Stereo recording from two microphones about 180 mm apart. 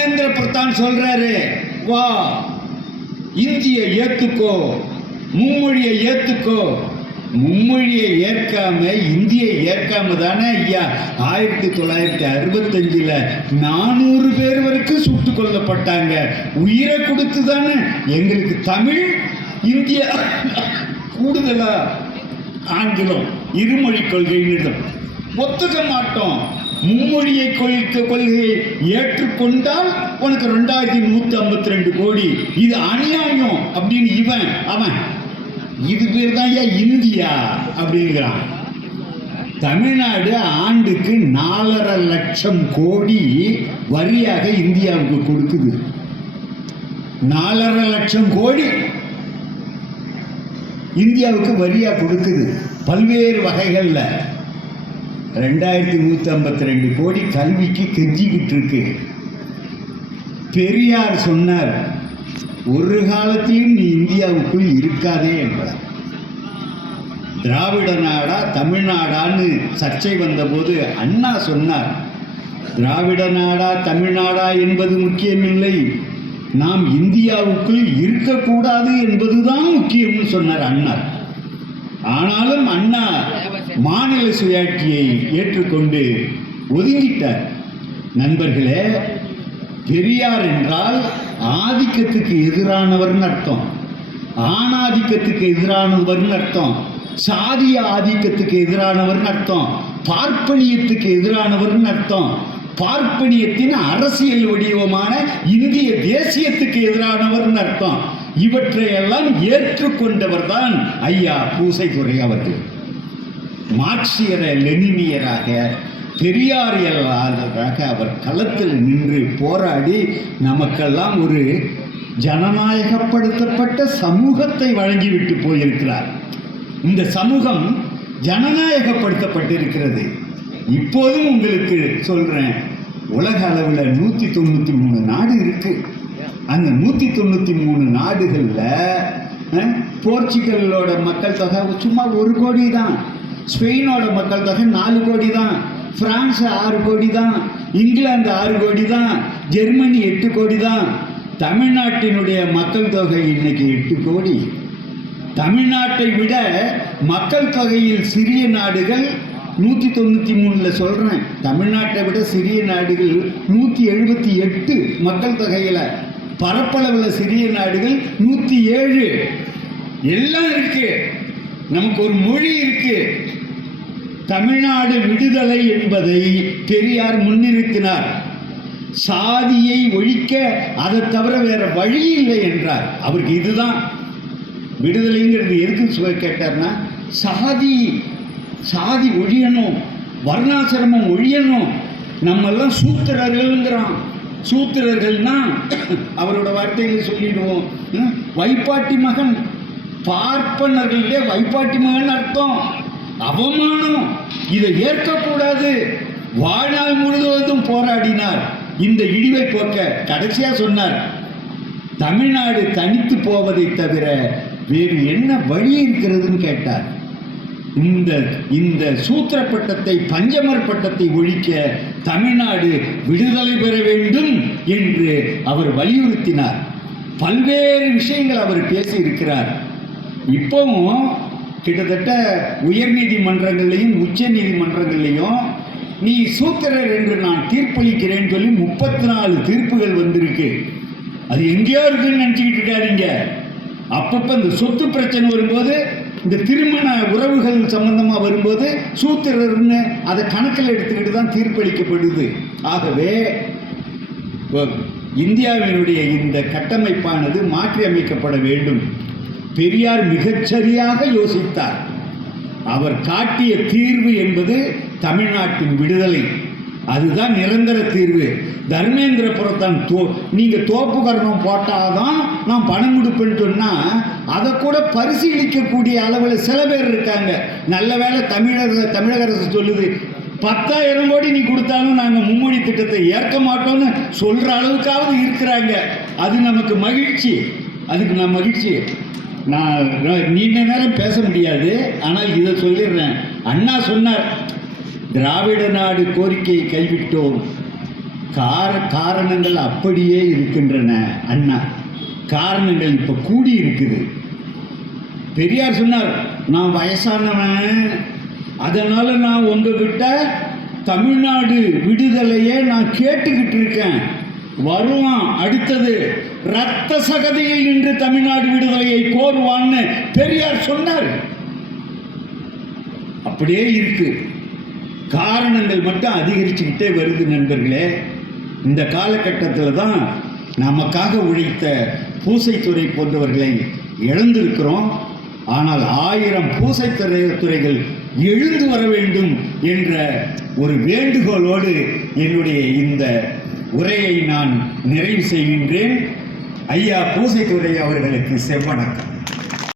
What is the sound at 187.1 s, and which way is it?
A man's voice, 60° right (ahead or behind).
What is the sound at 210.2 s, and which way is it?
A man's voice, 55° right (ahead or behind).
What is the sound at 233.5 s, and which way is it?
A man's voice, 55° right (ahead or behind).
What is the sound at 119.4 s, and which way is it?
A man's voice, 55° right (ahead or behind).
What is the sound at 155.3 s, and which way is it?
A man's voice, 55° right (ahead or behind).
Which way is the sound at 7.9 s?
50° right (ahead or behind).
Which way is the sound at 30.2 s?
55° right (ahead or behind).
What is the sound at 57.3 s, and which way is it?
A man's voice, 50° right (ahead or behind).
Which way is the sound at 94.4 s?
55° right (ahead or behind).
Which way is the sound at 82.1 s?
55° right (ahead or behind).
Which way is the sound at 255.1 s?
55° right (ahead or behind).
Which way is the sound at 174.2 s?
55° right (ahead or behind).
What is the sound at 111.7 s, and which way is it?
A woman's voice, 60° right (ahead or behind).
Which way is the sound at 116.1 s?
55° right (ahead or behind).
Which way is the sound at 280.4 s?
55° right (ahead or behind).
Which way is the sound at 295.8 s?
55° right (ahead or behind).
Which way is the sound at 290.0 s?
55° right (ahead or behind).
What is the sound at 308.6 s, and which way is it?
A man's voice, 60° right (ahead or behind).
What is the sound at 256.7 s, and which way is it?
A man's voice, 55° right (ahead or behind).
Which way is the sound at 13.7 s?
50° right (ahead or behind).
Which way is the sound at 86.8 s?
55° right (ahead or behind).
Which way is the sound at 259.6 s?
55° right (ahead or behind).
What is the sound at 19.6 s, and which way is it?
Speech, 55° right (ahead or behind).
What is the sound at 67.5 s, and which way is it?
A man's voice, 55° right (ahead or behind).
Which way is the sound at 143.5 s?
55° right (ahead or behind).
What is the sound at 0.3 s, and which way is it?
A man's voice, 50° right (ahead or behind).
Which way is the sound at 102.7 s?
55° right (ahead or behind).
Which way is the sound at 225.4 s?
55° right (ahead or behind).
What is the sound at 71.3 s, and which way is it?
A man's voice, 55° right (ahead or behind).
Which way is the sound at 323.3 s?
65° right (ahead or behind).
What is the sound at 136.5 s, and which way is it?
A man's voice, 50° right (ahead or behind).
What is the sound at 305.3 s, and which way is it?
A man's voice, 60° right (ahead or behind).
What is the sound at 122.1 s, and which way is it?
A man's voice, 55° right (ahead or behind).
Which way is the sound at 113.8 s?
55° right (ahead or behind).